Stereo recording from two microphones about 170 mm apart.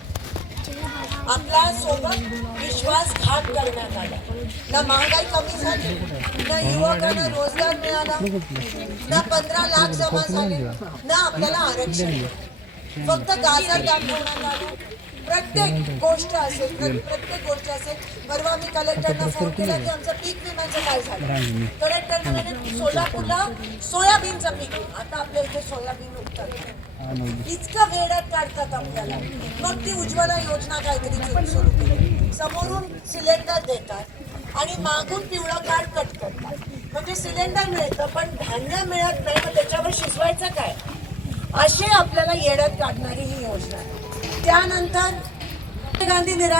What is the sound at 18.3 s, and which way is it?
A woman's voice, 15° left (ahead or behind).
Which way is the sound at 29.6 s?
15° left (ahead or behind).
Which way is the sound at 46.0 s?
15° right (ahead or behind).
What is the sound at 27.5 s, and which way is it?
Speech, 20° left (ahead or behind).